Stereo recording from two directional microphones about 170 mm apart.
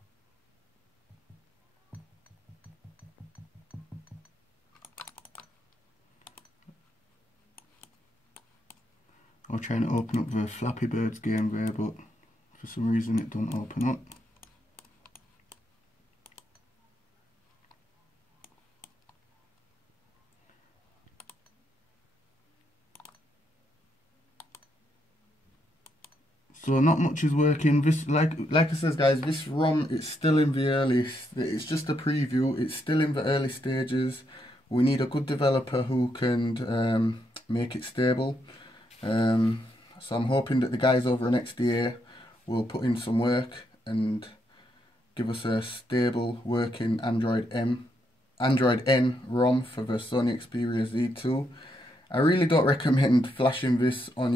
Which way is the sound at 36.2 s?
30° left (ahead or behind).